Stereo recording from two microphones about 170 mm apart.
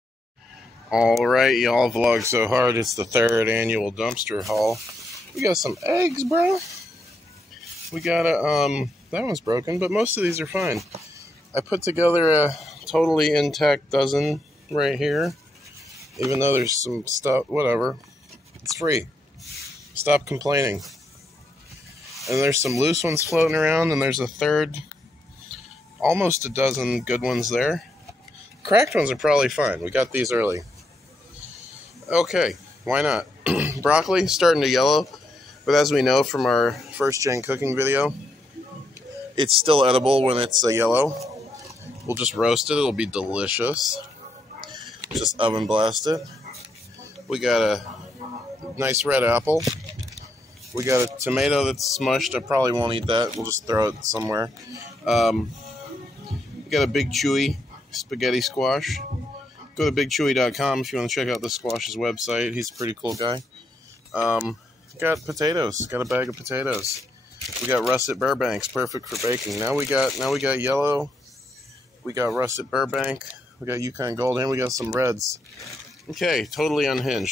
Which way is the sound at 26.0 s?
15° right (ahead or behind).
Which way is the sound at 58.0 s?
Centre (ahead or behind).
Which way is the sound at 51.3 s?
5° right (ahead or behind).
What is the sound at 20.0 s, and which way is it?
Speech, 15° right (ahead or behind).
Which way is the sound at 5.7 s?
20° right (ahead or behind).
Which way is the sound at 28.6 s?
20° right (ahead or behind).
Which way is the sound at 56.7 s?
Centre (ahead or behind).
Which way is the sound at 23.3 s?
5° right (ahead or behind).